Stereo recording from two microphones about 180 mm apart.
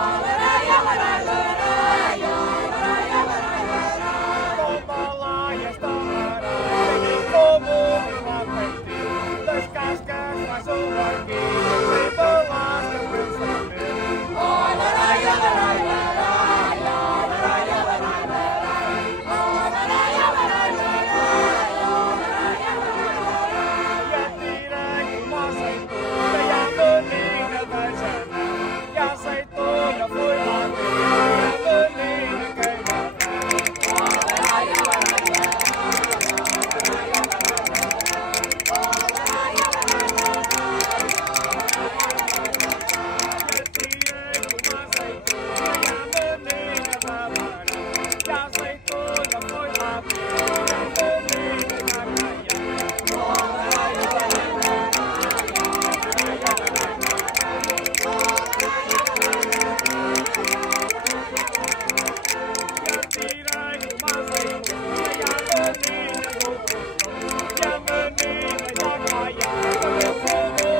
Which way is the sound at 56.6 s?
35° left (ahead or behind).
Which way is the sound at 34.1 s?
35° left (ahead or behind).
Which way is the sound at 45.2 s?
30° left (ahead or behind).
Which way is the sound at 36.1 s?
35° left (ahead or behind).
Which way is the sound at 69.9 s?
Centre (ahead or behind).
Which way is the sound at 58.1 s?
Centre (ahead or behind).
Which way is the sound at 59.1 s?
35° left (ahead or behind).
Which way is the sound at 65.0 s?
30° left (ahead or behind).